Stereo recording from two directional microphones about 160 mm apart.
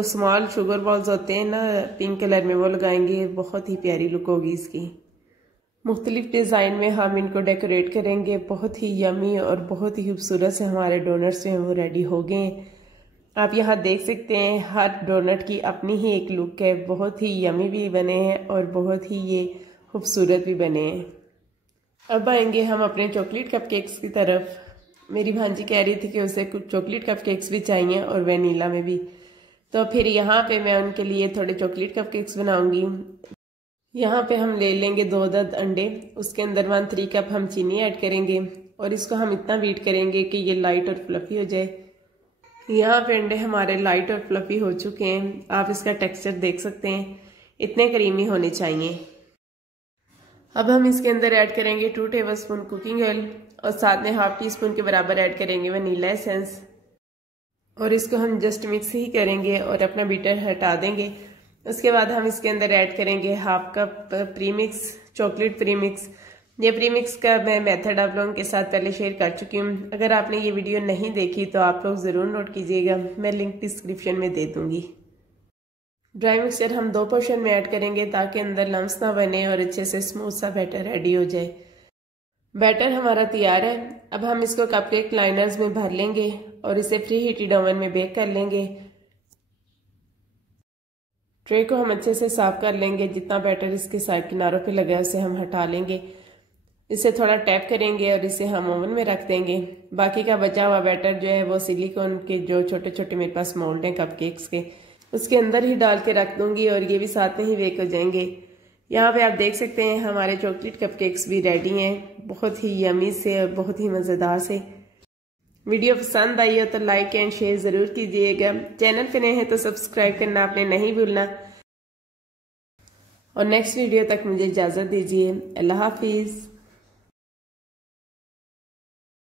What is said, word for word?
Small sugar balls होते हैं ना पिंक कलर में, वो लगाएंगे, बहुत ही प्यारी लुक होगी इसकी। मुख्तलिफ डिज़ाइन में हम इनको डेकोरेट करेंगे। बहुत ही यमी और बहुत ही खूबसूरत से हमारे डोनट्स जो हैं वो रेडी हो गए। आप यहाँ देख सकते हैं हर डोनट की अपनी ही एक लुक है। बहुत ही यमी भी बने हैं और बहुत ही ये खूबसूरत भी बने हैं। अब आएंगे हम अपने चॉकलेट कपकेक्स की तरफ। मेरी भांजी कह रही थी कि उसे कुछ चॉकलेट कपकेक्स भी चाहिए और वनीला में भी, तो फिर यहाँ पे मैं उनके लिए थोड़े चॉकलेट कपकेक्स बनाऊंगी। यहाँ पे हम ले लेंगे दो दर्द अंडे, उसके अंदर वन थ्री कप हम चीनी ऐड करेंगे और इसको हम इतना बीट करेंगे कि ये लाइट और फ्लफी हो जाए। यहाँ पे अंडे हमारे लाइट और फ्लफी हो चुके हैं। आप इसका टेक्सचर देख सकते हैं, इतने क्रीमी होने चाहिए। अब हम इसके अंदर ऐड करेंगे to table spoon cooking oil और साथ में हाफ टी स्पून के बराबर ऐड करेंगे वनीला एसेंस और इसको हम जस्ट मिक्स ही करेंगे और अपना बीटर हटा देंगे। उसके बाद हम इसके अंदर ऐड करेंगे half cup premix chocolate premix. ये प्रीमिक्स का मैं मेथड आप लोगों के साथ पहले शेयर कर चुकी हूँ। अगर आपने ये वीडियो नहीं देखी तो आप लोग ज़रूर नोट कीजिएगा, मैं लिंक डिस्क्रिप्शन में दे दूँगी। ड्राई मिक्सचर हम दो पोर्शन में ऐड करेंगे ताकि अंदर लम्स ना बने और अच्छे से स्मूथ सा बैटर रेडी हो जाए। बैटर हमारा तैयार है। अब हम इसको कपकेक लाइनर्स में भर लेंगे और इसे प्री हीटेड ओवन में बेक कर लेंगे। ट्रे को हम अच्छे से साफ कर लेंगे। जितना बैटर इसके साइड किनारों पे लगा है उसे हम हटा लेंगे। इसे थोड़ा टैप करेंगे और इसे हम ओवन में रख देंगे। बाकी का बचा हुआ बैटर जो है वो सिलिकॉन के जो छोटे छोटे मेरे पास मोल्ड हैं कपकेक्स के, उसके अंदर ही डाल के रख दूंगी और ये भी साथ में ही बेक हो जाएंगे। यहाँ पे आप देख सकते हैं हमारे चॉकलेट कपकेक्स भी रेडी हैं, बहुत ही यमी से और बहुत ही मज़ेदार से। वीडियो पसंद आई हो तो लाइक एंड शेयर ज़रूर कीजिएगा। चैनल पे नए हैं तो सब्सक्राइब करना आपने नहीं भूलना। और नेक्स्ट वीडियो तक मुझे इजाज़त दीजिए। अल्लाह हाफिज़।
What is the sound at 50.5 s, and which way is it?
A woman's voice, 20° right (ahead or behind).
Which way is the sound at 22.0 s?
30° right (ahead or behind).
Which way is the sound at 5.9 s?
30° right (ahead or behind).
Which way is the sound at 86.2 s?
30° right (ahead or behind).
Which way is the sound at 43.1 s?
15° right (ahead or behind).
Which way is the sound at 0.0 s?
20° right (ahead or behind).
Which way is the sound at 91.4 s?
30° right (ahead or behind).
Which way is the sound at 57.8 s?
20° right (ahead or behind).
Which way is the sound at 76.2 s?
25° right (ahead or behind).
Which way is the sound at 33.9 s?
30° right (ahead or behind).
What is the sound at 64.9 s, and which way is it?
A woman's voice, 20° right (ahead or behind).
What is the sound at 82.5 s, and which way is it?
A woman's voice, 30° right (ahead or behind).